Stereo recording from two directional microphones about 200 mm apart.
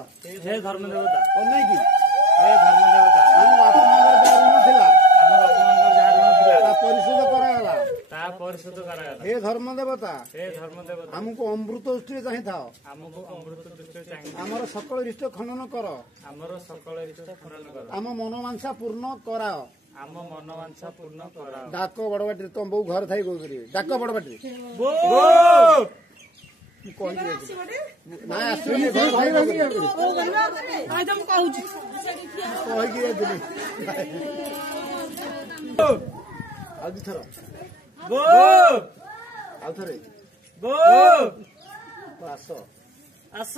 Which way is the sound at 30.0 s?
55° right (ahead or behind).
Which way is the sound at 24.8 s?
15° right (ahead or behind).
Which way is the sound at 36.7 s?
10° left (ahead or behind).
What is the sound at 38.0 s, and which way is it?
Speech, 15° right (ahead or behind).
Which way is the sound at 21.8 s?
5° left (ahead or behind).